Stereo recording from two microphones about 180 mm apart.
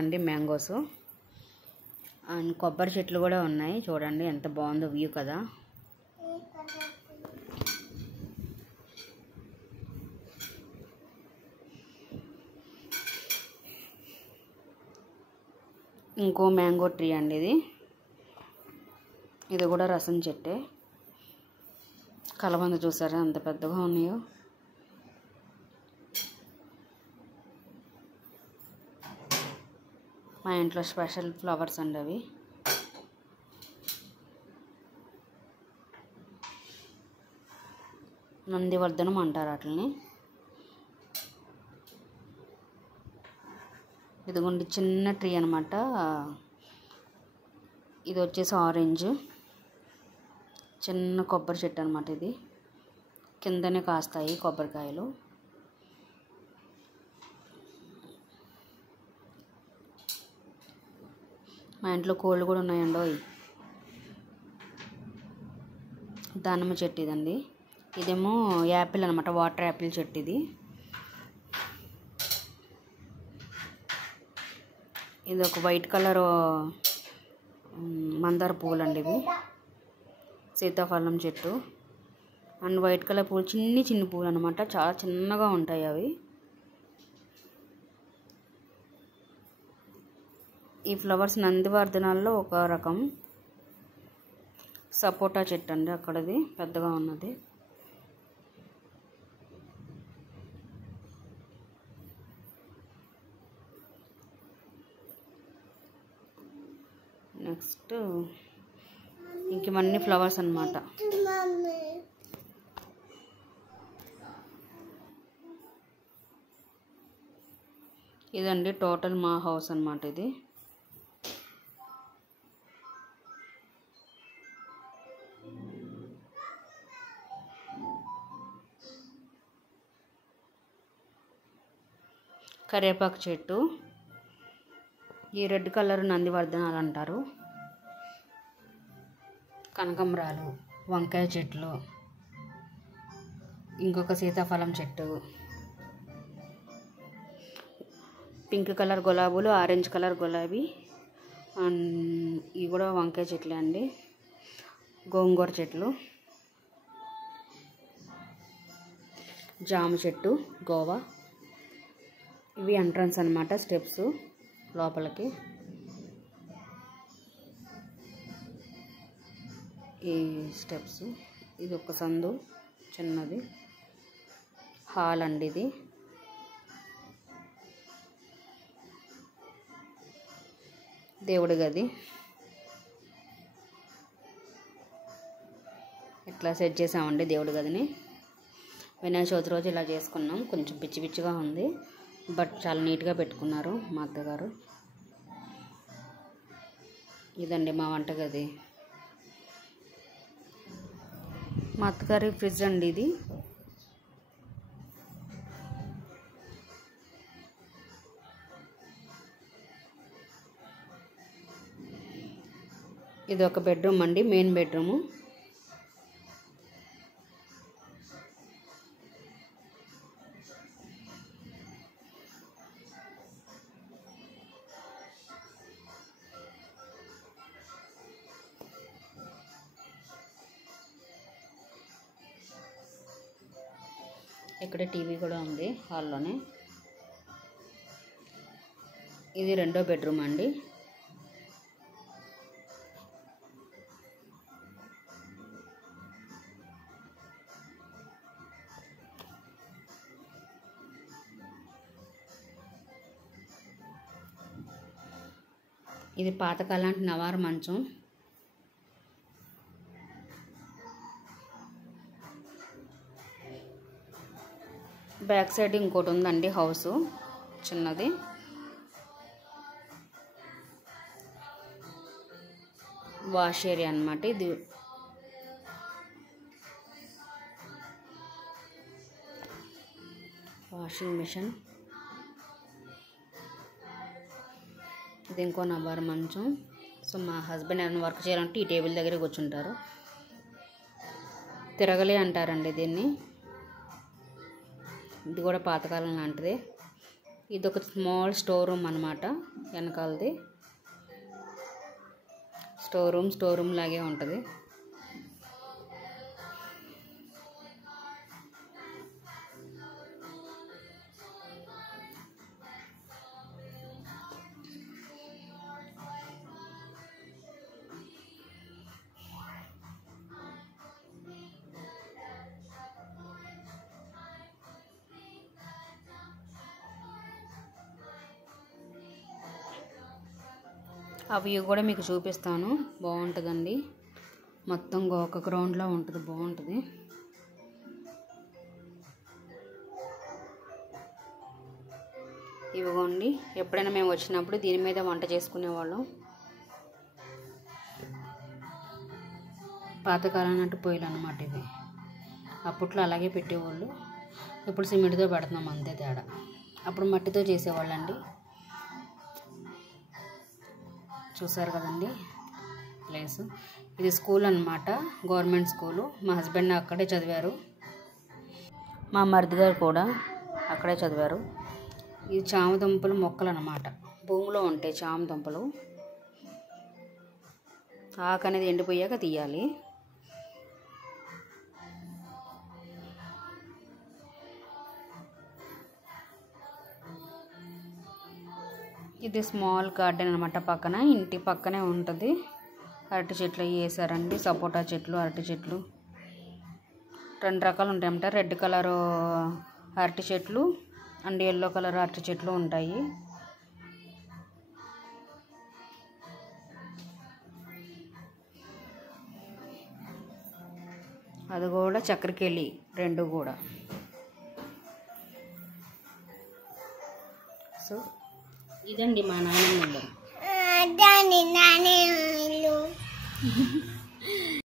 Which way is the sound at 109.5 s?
10° right (ahead or behind).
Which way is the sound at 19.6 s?
5° right (ahead or behind).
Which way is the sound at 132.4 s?
Centre (ahead or behind).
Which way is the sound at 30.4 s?
Centre (ahead or behind).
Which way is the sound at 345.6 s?
5° left (ahead or behind).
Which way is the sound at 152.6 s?
5° left (ahead or behind).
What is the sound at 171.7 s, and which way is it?
A woman's voice, 10° right (ahead or behind).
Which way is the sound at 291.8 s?
5° right (ahead or behind).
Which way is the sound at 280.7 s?
5° right (ahead or behind).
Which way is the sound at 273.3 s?
Centre (ahead or behind).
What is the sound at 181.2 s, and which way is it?
A woman's voice, 5° right (ahead or behind).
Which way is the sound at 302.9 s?
5° right (ahead or behind).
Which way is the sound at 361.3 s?
5° right (ahead or behind).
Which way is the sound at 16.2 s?
Centre (ahead or behind).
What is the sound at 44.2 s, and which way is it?
Speech, 5° right (ahead or behind).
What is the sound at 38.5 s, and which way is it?
Speech, centre (ahead or behind).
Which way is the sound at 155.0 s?
10° right (ahead or behind).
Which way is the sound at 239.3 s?
Centre (ahead or behind).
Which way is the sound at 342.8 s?
5° left (ahead or behind).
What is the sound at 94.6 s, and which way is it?
A woman's voice, 15° right (ahead or behind).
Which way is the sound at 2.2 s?
10° right (ahead or behind).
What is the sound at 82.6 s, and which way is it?
Speech, 10° right (ahead or behind).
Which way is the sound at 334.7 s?
Centre (ahead or behind).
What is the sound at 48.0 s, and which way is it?
Speech, centre (ahead or behind).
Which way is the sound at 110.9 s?
20° right (ahead or behind).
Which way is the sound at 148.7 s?
5° right (ahead or behind).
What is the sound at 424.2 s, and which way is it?
Music, 25° right (ahead or behind).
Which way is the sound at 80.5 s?
10° right (ahead or behind).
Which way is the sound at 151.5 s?
Centre (ahead or behind).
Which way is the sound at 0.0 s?
5° right (ahead or behind).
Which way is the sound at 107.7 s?
10° right (ahead or behind).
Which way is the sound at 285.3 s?
Centre (ahead or behind).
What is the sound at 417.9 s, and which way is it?
Speech, centre (ahead or behind).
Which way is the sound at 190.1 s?
Centre (ahead or behind).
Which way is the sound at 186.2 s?
5° right (ahead or behind).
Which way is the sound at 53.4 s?
Centre (ahead or behind).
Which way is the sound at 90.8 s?
10° right (ahead or behind).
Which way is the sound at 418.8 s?
25° right (ahead or behind).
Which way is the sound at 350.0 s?
5° right (ahead or behind).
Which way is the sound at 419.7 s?
5° left (ahead or behind).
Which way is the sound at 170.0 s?
5° right (ahead or behind).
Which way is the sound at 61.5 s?
5° right (ahead or behind).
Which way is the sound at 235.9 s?
5° right (ahead or behind).